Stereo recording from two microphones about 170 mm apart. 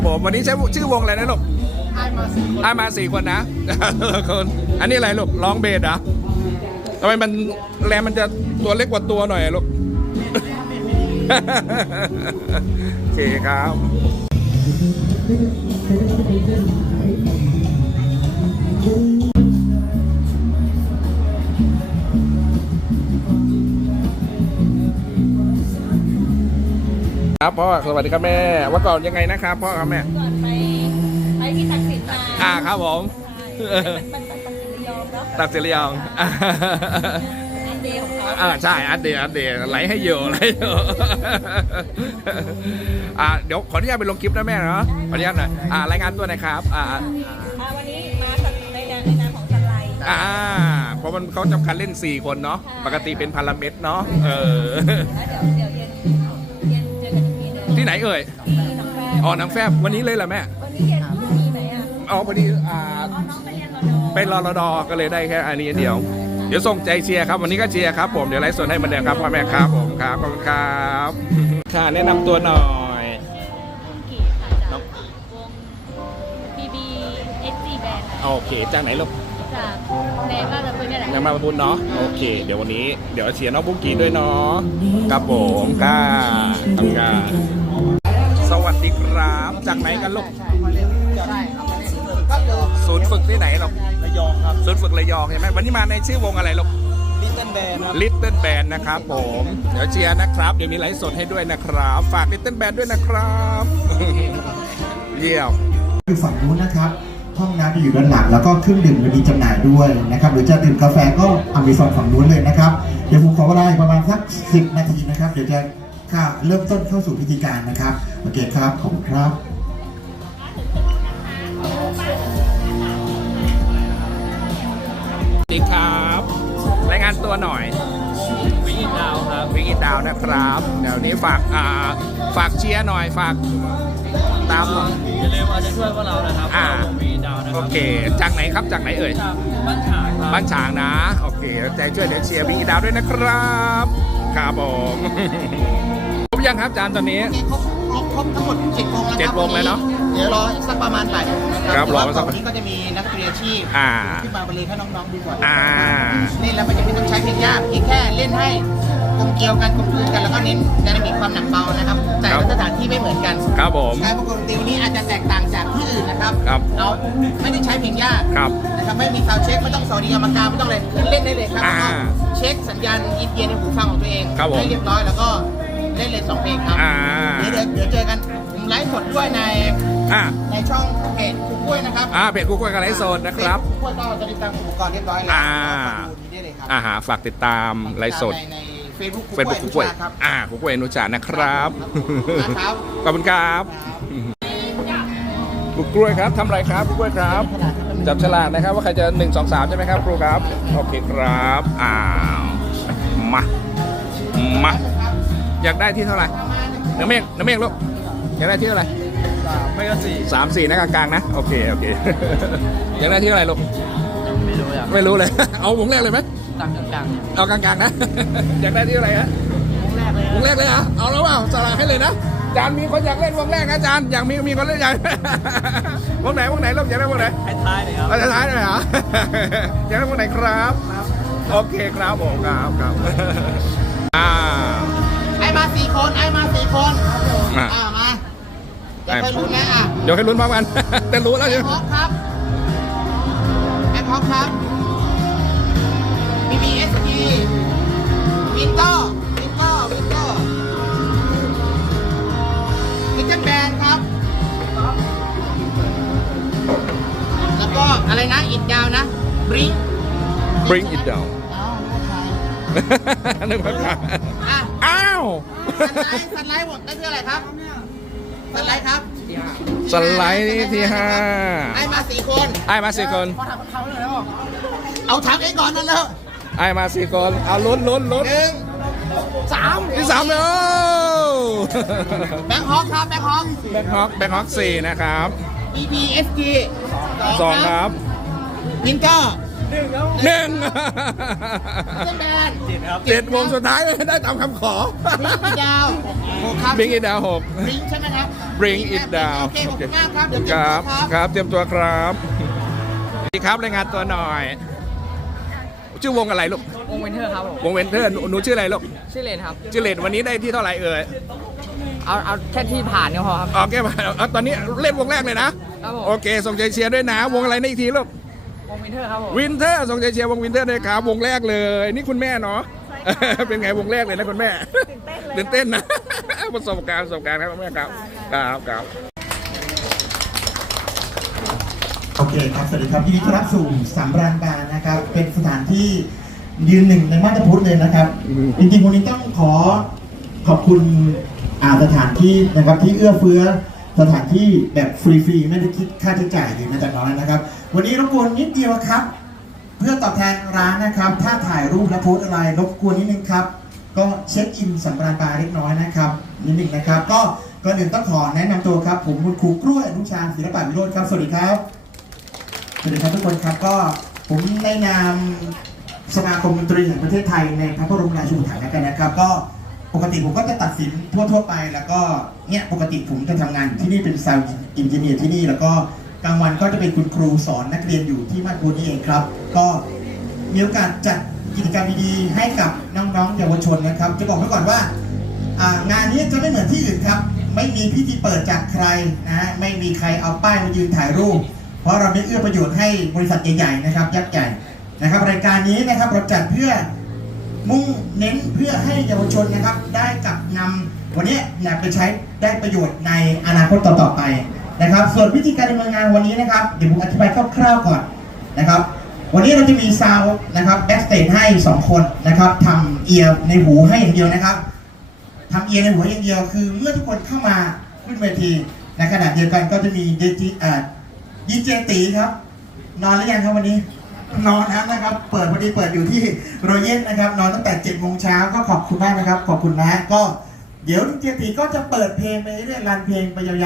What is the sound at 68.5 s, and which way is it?
Speech, 5° right (ahead or behind).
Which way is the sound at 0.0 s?
15° right (ahead or behind).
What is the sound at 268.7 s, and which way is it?
A woman's voice, 70° left (ahead or behind).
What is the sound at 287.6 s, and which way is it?
Speech, 10° right (ahead or behind).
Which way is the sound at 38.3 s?
10° right (ahead or behind).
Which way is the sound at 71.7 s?
40° right (ahead or behind).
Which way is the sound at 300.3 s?
10° right (ahead or behind).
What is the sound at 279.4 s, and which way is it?
Speech, 10° right (ahead or behind).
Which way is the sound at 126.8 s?
10° right (ahead or behind).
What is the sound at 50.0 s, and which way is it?
A man's voice, 5° right (ahead or behind).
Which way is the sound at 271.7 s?
85° right.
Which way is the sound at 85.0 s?
20° right (ahead or behind).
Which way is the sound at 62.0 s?
15° right (ahead or behind).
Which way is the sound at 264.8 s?
10° left (ahead or behind).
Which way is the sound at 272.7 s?
Centre (ahead or behind).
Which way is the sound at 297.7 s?
50° right (ahead or behind).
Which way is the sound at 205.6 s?
5° left (ahead or behind).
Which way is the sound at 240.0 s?
15° left (ahead or behind).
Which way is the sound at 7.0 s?
Centre (ahead or behind).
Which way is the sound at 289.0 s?
40° left (ahead or behind).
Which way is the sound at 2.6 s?
10° right (ahead or behind).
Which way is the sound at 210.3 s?
20° left (ahead or behind).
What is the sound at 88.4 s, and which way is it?
Speech, 15° right (ahead or behind).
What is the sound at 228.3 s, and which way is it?
Speech, 5° right (ahead or behind).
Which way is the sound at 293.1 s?
10° right (ahead or behind).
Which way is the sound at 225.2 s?
15° right (ahead or behind).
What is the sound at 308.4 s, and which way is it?
Speech, centre (ahead or behind).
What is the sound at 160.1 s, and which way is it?
Speech, 5° right (ahead or behind).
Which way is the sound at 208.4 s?
20° left (ahead or behind).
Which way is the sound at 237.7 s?
25° right (ahead or behind).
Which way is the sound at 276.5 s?
5° right (ahead or behind).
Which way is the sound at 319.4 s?
10° left (ahead or behind).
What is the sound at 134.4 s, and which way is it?
Music, 20° right (ahead or behind).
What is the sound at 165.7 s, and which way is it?
Speech, 10° right (ahead or behind).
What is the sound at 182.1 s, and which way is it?
Speech, 5° right (ahead or behind).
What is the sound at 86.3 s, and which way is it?
Speech, 40° right (ahead or behind).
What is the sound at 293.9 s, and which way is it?
Speech, 30° right (ahead or behind).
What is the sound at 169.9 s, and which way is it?
Speech, 10° right (ahead or behind).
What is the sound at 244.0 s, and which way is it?
Speech, centre (ahead or behind).